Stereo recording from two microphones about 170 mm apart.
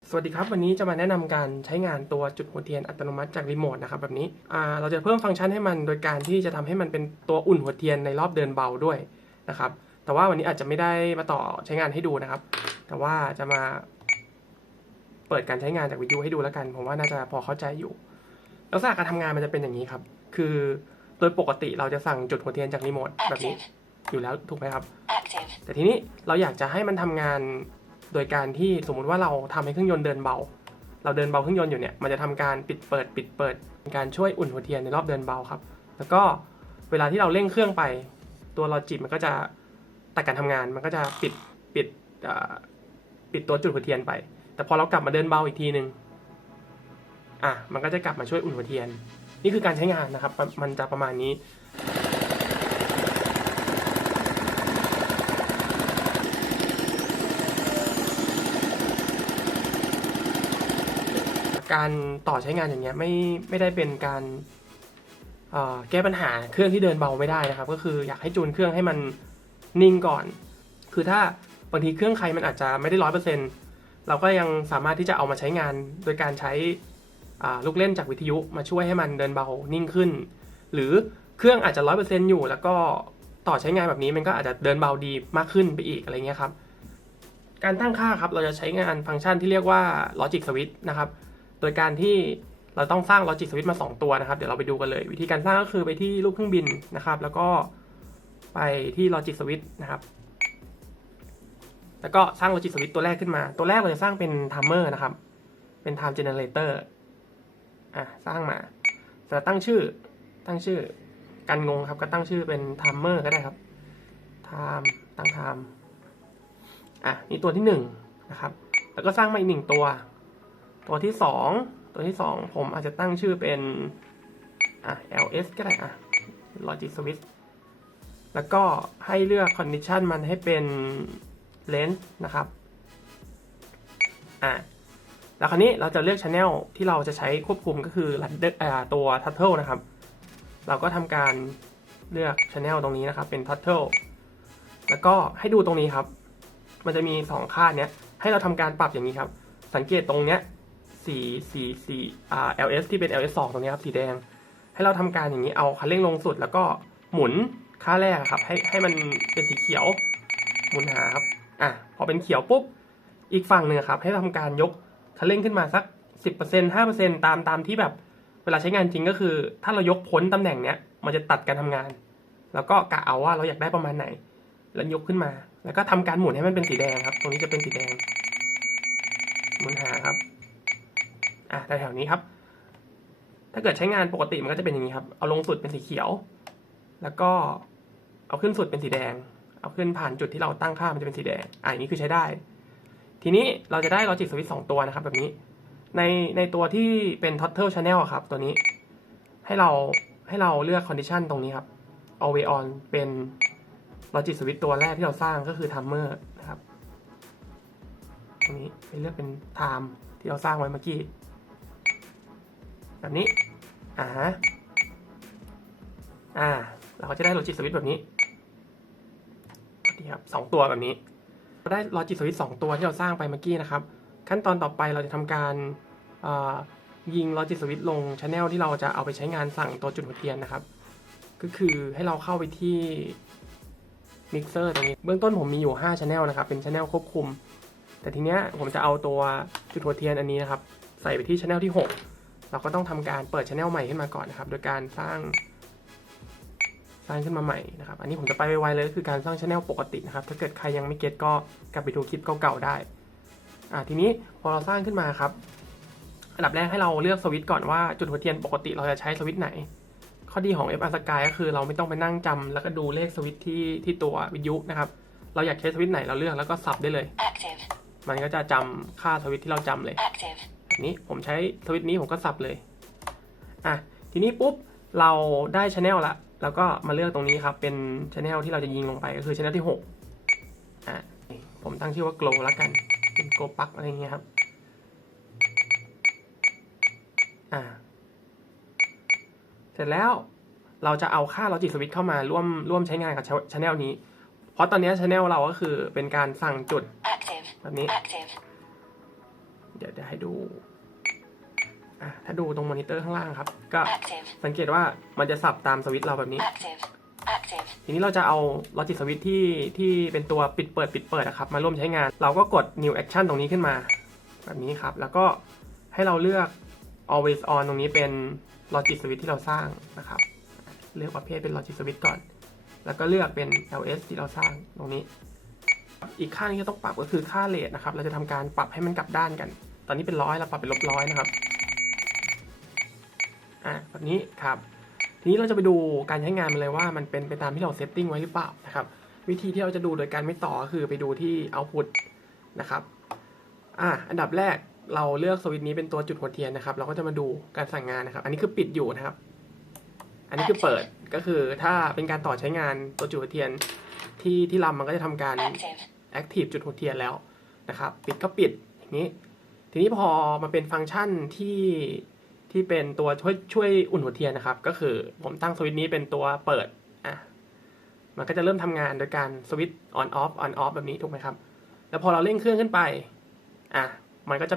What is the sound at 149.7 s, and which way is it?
Speech, 15° left (ahead or behind).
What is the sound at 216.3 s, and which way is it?
Speech, 15° left (ahead or behind).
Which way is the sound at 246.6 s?
10° left (ahead or behind).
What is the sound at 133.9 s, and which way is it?
Cash register, 10° left (ahead or behind).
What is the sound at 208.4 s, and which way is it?
Speech, 15° left (ahead or behind).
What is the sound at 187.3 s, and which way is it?
Speech, 15° left (ahead or behind).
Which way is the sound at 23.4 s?
10° left (ahead or behind).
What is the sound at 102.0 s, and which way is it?
Speech, centre (ahead or behind).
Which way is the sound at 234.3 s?
Centre (ahead or behind).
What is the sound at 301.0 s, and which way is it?
Cash register, 10° left (ahead or behind).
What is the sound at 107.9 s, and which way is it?
Speech, 15° left (ahead or behind).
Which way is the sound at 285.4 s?
10° left (ahead or behind).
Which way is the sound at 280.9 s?
15° left (ahead or behind).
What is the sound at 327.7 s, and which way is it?
Speech, 10° left (ahead or behind).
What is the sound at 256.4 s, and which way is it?
Speech, 10° left (ahead or behind).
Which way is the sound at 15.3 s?
10° left (ahead or behind).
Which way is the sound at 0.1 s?
5° right (ahead or behind).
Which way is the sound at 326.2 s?
Centre (ahead or behind).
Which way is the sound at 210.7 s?
15° left (ahead or behind).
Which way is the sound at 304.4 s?
15° left (ahead or behind).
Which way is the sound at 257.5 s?
10° left (ahead or behind).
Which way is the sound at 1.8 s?
10° left (ahead or behind).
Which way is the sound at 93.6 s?
Centre (ahead or behind).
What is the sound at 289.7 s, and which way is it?
Speech, 15° left (ahead or behind).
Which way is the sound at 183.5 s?
10° left (ahead or behind).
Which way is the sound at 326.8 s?
20° left (ahead or behind).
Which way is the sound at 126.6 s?
15° left (ahead or behind).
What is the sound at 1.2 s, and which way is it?
Speech, 30° left (ahead or behind).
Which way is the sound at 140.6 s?
15° left (ahead or behind).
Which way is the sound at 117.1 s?
15° left (ahead or behind).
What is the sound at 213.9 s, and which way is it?
Cash register, 15° left (ahead or behind).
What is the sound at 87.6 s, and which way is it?
Speech, centre (ahead or behind).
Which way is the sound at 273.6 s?
15° left (ahead or behind).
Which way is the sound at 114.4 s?
15° left (ahead or behind).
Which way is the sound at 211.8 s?
10° left (ahead or behind).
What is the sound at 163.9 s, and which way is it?
Speech, 10° left (ahead or behind).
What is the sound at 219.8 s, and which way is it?
Speech, 15° left (ahead or behind).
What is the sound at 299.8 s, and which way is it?
Speech, 15° left (ahead or behind).